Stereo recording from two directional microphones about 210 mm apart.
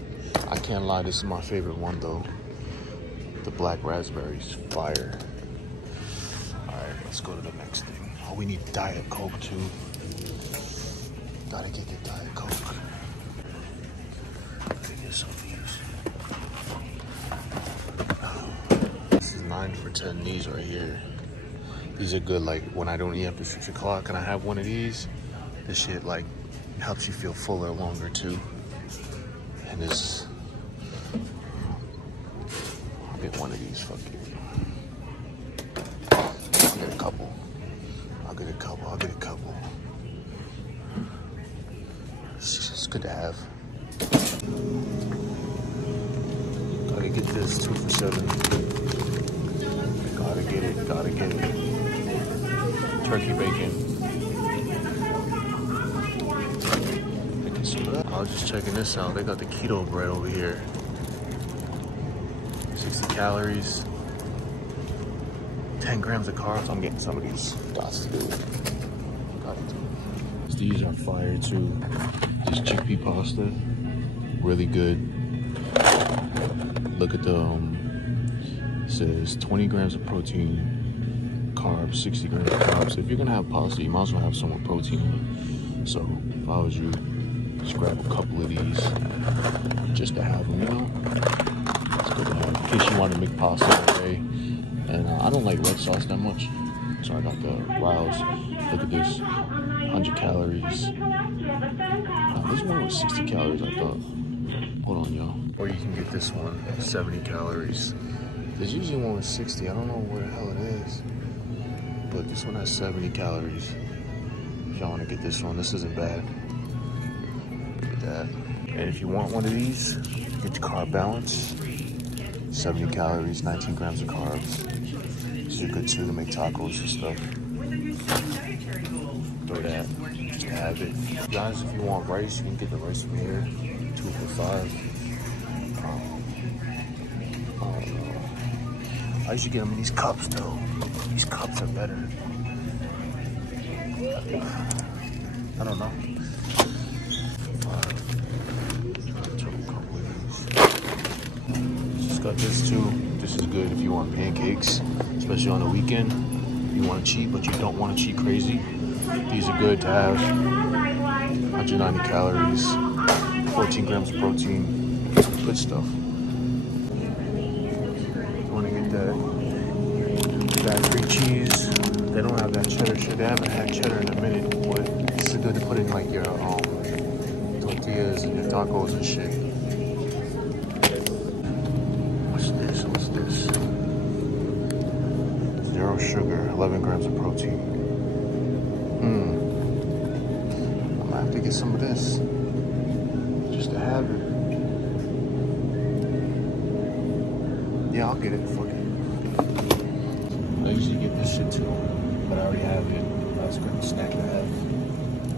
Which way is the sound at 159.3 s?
10° right (ahead or behind).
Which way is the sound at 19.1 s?
15° right (ahead or behind).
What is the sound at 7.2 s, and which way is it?
Speech, 5° right (ahead or behind).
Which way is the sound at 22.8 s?
20° right (ahead or behind).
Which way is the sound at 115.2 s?
15° right (ahead or behind).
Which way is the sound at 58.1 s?
5° right (ahead or behind).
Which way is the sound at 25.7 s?
15° right (ahead or behind).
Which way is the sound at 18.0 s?
15° right (ahead or behind).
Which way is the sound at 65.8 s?
10° right (ahead or behind).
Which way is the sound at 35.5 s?
25° right (ahead or behind).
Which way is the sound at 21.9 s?
30° right (ahead or behind).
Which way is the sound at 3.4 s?
15° right (ahead or behind).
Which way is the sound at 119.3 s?
15° right (ahead or behind).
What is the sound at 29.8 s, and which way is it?
Speech, 20° right (ahead or behind).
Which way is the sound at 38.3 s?
15° right (ahead or behind).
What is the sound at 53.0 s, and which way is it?
Speech, 10° right (ahead or behind).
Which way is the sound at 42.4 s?
15° right (ahead or behind).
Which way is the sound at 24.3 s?
Centre (ahead or behind).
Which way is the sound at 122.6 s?
20° right (ahead or behind).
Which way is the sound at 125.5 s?
15° right (ahead or behind).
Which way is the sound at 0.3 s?
25° right (ahead or behind).